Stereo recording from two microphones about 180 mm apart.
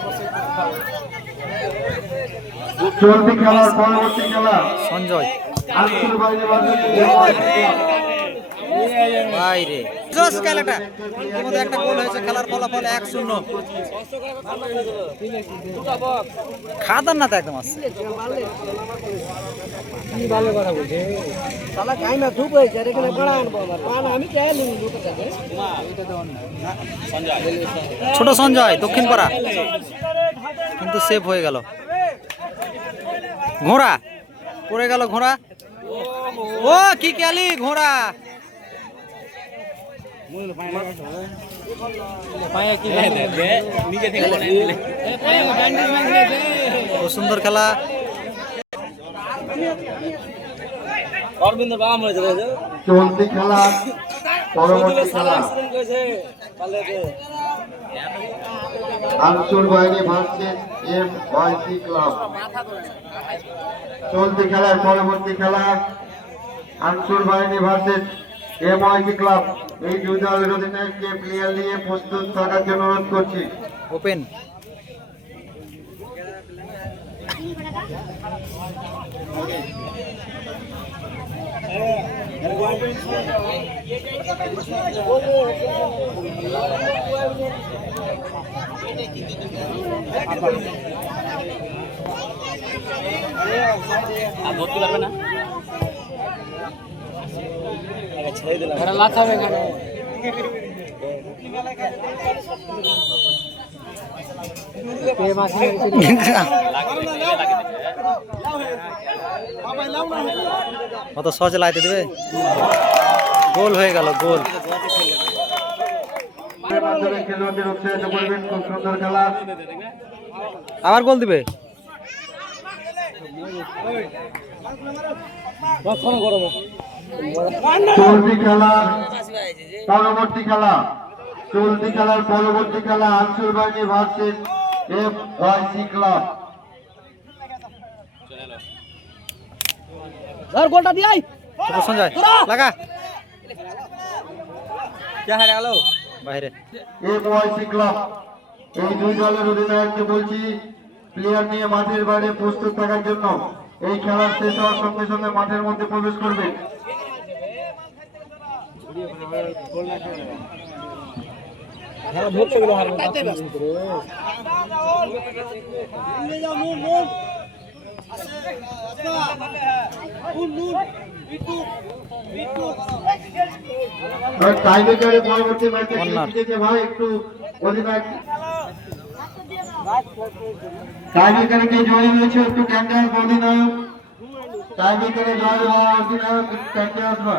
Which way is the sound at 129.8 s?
Centre (ahead or behind).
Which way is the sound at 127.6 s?
35° left (ahead or behind).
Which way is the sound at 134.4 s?
40° left (ahead or behind).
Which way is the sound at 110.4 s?
20° left (ahead or behind).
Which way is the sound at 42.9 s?
45° right (ahead or behind).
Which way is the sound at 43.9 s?
70° right (ahead or behind).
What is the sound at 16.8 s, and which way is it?
Speech, 10° right (ahead or behind).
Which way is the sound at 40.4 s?
40° right (ahead or behind).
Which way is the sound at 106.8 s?
35° right (ahead or behind).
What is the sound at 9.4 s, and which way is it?
A man's voice, centre (ahead or behind).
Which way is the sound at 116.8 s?
20° left (ahead or behind).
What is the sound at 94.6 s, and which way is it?
Speech, 30° right (ahead or behind).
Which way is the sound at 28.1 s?
Centre (ahead or behind).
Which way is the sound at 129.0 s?
75° right (ahead or behind).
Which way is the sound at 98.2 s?
35° right (ahead or behind).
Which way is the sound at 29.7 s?
25° right (ahead or behind).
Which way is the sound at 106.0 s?
5° right (ahead or behind).